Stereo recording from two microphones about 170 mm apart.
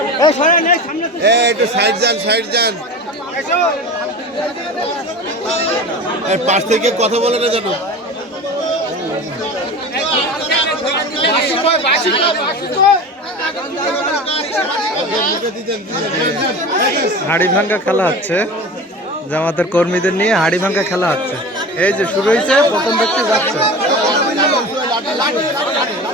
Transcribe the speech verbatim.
একটু সাইড যান সাইড যান পাশ থেকে কথা বলে না জানো হাড়ি ভাঙ্গা খেলা হচ্ছে জামাতের কর্মীদের নিয়ে হাড়ি ভাঙ্গা খেলা হচ্ছে এই যে শুরু হয়েছে প্রথম ব্যক্তি যাচ্ছে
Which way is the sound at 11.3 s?
35° left (ahead or behind).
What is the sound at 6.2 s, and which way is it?
Speech, 40° right (ahead or behind).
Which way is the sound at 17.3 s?
10° left (ahead or behind).